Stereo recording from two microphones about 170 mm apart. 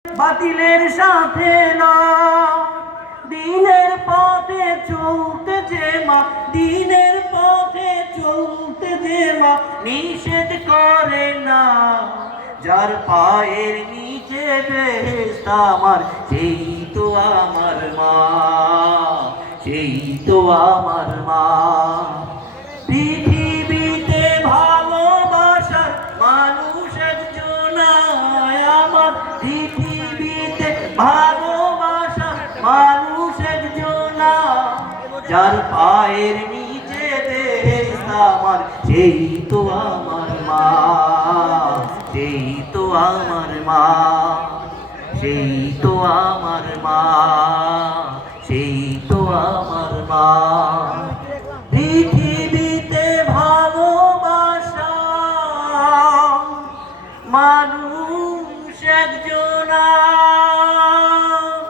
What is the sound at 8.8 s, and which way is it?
Speech, 55° left (ahead or behind).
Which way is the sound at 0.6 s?
10° right (ahead or behind).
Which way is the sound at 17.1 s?
70° right (ahead or behind).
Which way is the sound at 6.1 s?
30° left (ahead or behind).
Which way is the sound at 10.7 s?
75° right (ahead or behind).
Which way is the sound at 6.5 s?
50° left (ahead or behind).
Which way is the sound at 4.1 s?
10° right (ahead or behind).